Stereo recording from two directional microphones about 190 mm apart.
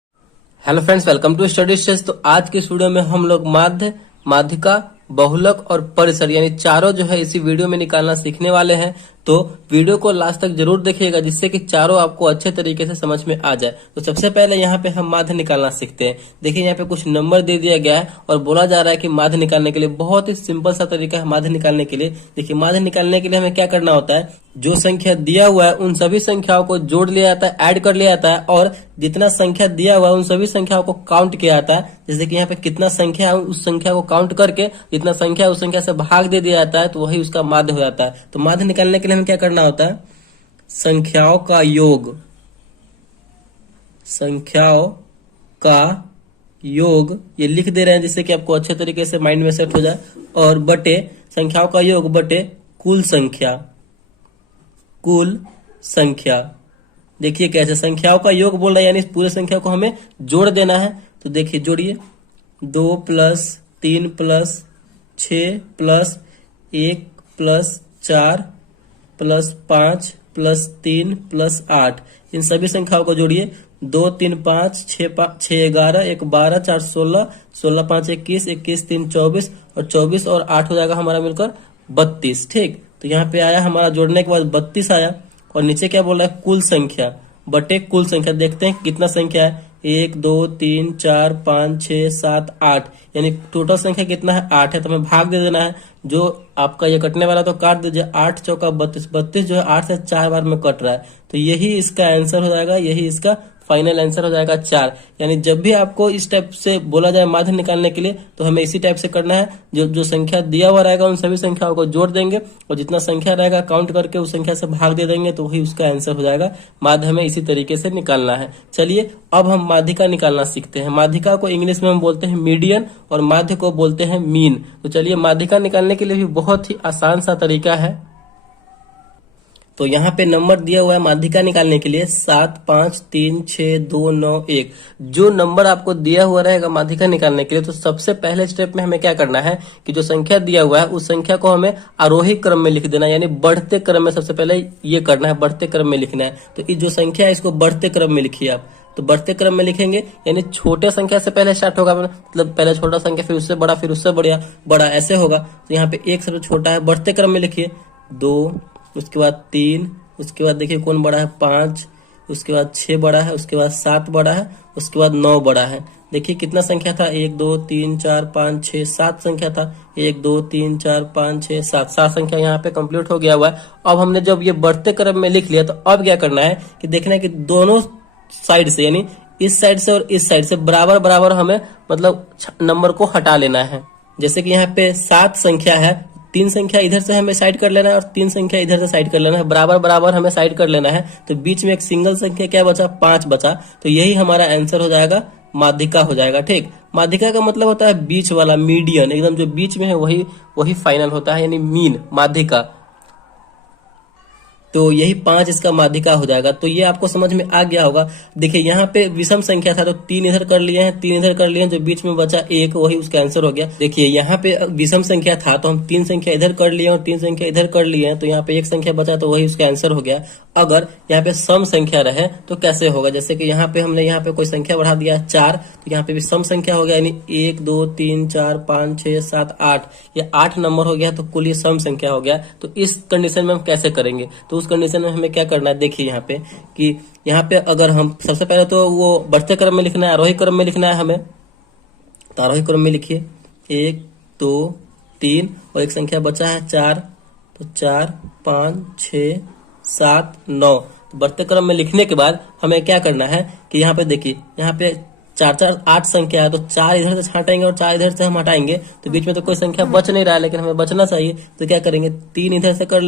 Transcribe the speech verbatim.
Hello friends, welcome to study stage. तो आज के वीडियो में हम लोग माध्य, माध्यिका, बहुलक और परिसर यानी चारों जो है इसी वीडियो में निकालना सीखने वाले हैं। तो वीडियो को लास्ट तक जरूर देखिएगा जिससे कि चारों आपको अच्छे तरीके से समझ में आ जाए। तो सबसे पहले यहाँ पे हम माध्य निकालना सीखते हैं। देखिए यहाँ पे कुछ नंबर दे दिया गया है और बोला जा रहा है कि माध्य निकालने के लिए बहुत ही सिंपल सा तरीका है माध्य निकालने के लिए। देखिए माध्य निकालने के लिए हमें क्या करना होता है, जो संख्या दिया हुआ है उन सभी संख्याओं को जोड़ लिया जाता है, ऐड कर लिया जाता है और जितना संख्या दिया हुआ है उन सभी संख्याओं को काउंट किया जाता है। जैसे कि यहाँ पे कितना संख्या है उस संख्या को काउंट करके जितना संख्या है उस संख्या से भाग दे दिया जाता है, तो वही उसका माध्य हो जाता है। तो माध्य निकालने के लिए हमें क्या करना होता है, संख्याओं का योग, संख्याओं का योग ये लिख दे रहे हैं जिससे कि आपको अच्छे तरीके से माइंड में सेट हो जाए, और बटे संख्याओं का योग बटे कुल संख्या, कुल संख्या। देखिए कैसे संख्याओं का योग बोल रहा है यानी पूरे संख्या को हमें जोड़ देना है। तो देखिए जोड़िए, दो प्लस तीन प्लस छह प्लस एक प्लस चार प्लस पांच प्लस तीन प्लस आठ, इन सभी संख्याओं को जोड़िए। दो तीन पांच, छह छह ग्यारह, एक बारह, चार सोलह, सोलह पांच इक्कीस, इक्कीस तीन चौबीस और चौबीस और आठ हो जाएगा हमारा मिलकर बत्तीस। ठीक, तो यहाँ पे आया हमारा जोड़ने के बाद बत्तीस आया। और नीचे क्या बोल रहा है, कुल संख्या बटे कुल संख्या। देखते हैं कितना संख्या है, एक दो तीन चार पांच छह सात आठ, यानी टोटल संख्या कितना है, आठ है। तो हमें भाग दे देना है, जो आपका ये कटने वाला तो काट दीजिए। आठ चौका बत्तीस, बत्तीस जो है आठ से चार बार में कट रहा है, तो यही इसका आंसर हो जाएगा, यही इसका फाइनल आंसर हो जाएगा चार। यानी जब भी आपको इस टाइप से बोला जाए माध्य निकालने के लिए तो हमें इसी टाइप से करना है। जो जो संख्या दिया हुआ रहेगा उन सभी संख्याओं को जोड़ देंगे और जितना संख्या रहेगा काउंट करके उस संख्या से भाग दे देंगे, तो वही उसका आंसर हो जाएगा। माध्य हमें इसी तरीके से निकालना है। चलिए अब हम माध्यिका निकालना सीखते हैं। माध्यिका को इंग्लिश में हम बोलते हैं मीडियन और माध्य को बोलते हैं मीन। तो चलिए माध्यिका निकालने के लिए भी बहुत ही आसान सा तरीका है। तो यहाँ पे नंबर दिया हुआ है माध्यिका निकालने के लिए सात पांच तीन छह दो नौ एक। जो नंबर आपको दिया हुआ रहेगा माध्यिका निकालने के लिए, तो सबसे पहले स्टेप में हमें क्या करना है कि जो संख्या दिया हुआ है उस संख्या को हमें आरोही क्रम में लिख देना है, यानी बढ़ते क्रम में सबसे पहले ये करना है, बढ़ते क्रम में लिखना है। तो ये जो संख्या है इसको बढ़ते क्रम में लिखिए आप। तो बढ़ते क्रम में लिखेंगे यानी छोटे संख्या से पहले स्टार्ट होगा, मतलब पहले छोटा संख्या फिर उससे बड़ा फिर उससे बड़ा बड़ा ऐसे होगा। तो यहाँ पे एक सबसे छोटा है, बढ़ते क्रम में लिखिए, दो, उसके बाद तीन, उसके बाद देखिए कौन बड़ा है, पांच, उसके बाद छह बड़ा है, उसके बाद सात बड़ा है, उसके बाद नौ बड़ा है। देखिए कितना संख्या था, एक दो तीन चार पांच छह सात संख्या था, एक दो तीन चार पांच छह सात, सात संख्या यहाँ पे कंप्लीट हो गया हुआ है। अब हमने जब ये बढ़ते क्रम में लिख लिया तो अब क्या करना है कि देखना है कि दोनों साइड से यानी इस साइड से और इस साइड से बराबर बराबर हमें मतलब नंबर को हटा लेना है। जैसे कि यहाँ पे सात संख्या है, तीन संख्या इधर से हमें साइड कर लेना है और तीन संख्या इधर से साइड कर लेना है, बराबर बराबर हमें साइड कर लेना है। तो बीच में एक सिंगल संख्या क्या बचा, पांच बचा। तो यही हमारा आंसर हो जाएगा, माध्यिका हो जाएगा। ठीक, माध्यिका का मतलब होता है बीच वाला, मीडियन, एकदम जो बीच में है वही वही फाइनल होता है, यानी मीन माध्यिका। तो यही पांच इसका माध्यिका हो जाएगा। तो ये आपको समझ में आ गया होगा। देखिए यहाँ पे विषम संख्या था तो तीन इधर कर लिए हैं, तीन इधर कर लिए हैं, जो बीच में बचा एक वही उसका आंसर हो गया। देखिए यहाँ पे विषम संख्या था तो हम तीन संख्या इधर कर लिए और तीन संख्या इधर कर लिए हैं, तो यहाँ पे एक संख्या बचा तो वही उसका आंसर हो गया। अगर यहाँ पे सम संख्या रहे तो कैसे होगा, जैसे कि यहाँ पे हमने यहाँ पे कोई संख्या बढ़ा दिया चार, तो यहाँ पे भी सम संख्या हो गया, यानी एक दो तीन चार पांच छह सात आठ, ये आठ नंबर हो गया, तो कुल ये सम संख्या हो गया। तो इस कंडीशन में हम कैसे करेंगे, तो उस कंडीशन में हमें क्या करना है, देखिए यहाँ पे कि यहाँ पे अगर हम सबसे पहले तो वो बढ़ते क्रम में लिखना है, आरोही क्रम में लिखना है हमें। तो आरोही क्रम में लिखिए, एक दो तीन और एक संख्या बचा है चार, तो चार पांच छह सात नौ। तो बढ़ते क्रम में लिखने के बाद हमें क्या करना है कि यहाँ पे देखिए यहाँ पे चार चार आठ संख्या है, तो चार इधर से छाटेंगे और चार इधर से हम हटाएंगे, तो बीच में तो कोई संख्या बच नहीं रहा है लेकिन हमें बचना चाहिए। तो क्या करेंगे, तीन इधर से कर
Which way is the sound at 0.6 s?
25° right (ahead or behind).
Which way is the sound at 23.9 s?
40° right (ahead or behind).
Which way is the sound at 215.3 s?
40° right (ahead or behind).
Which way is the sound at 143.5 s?
25° right (ahead or behind).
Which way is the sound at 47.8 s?
45° right (ahead or behind).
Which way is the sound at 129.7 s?
40° right (ahead or behind).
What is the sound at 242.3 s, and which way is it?
Speech, 40° right (ahead or behind).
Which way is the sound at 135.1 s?
20° right (ahead or behind).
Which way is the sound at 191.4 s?
40° right (ahead or behind).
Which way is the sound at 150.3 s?
25° right (ahead or behind).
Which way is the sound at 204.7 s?
40° right (ahead or behind).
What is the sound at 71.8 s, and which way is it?
Speech, 45° right (ahead or behind).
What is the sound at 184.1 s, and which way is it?
Speech, 40° right (ahead or behind).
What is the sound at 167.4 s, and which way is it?
Speech, 40° right (ahead or behind).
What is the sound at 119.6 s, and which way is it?
Speech, 40° right (ahead or behind).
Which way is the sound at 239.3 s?
35° right (ahead or behind).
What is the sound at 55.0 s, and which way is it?
A man's voice, 45° right (ahead or behind).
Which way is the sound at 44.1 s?
50° right (ahead or behind).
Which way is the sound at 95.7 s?
35° right (ahead or behind).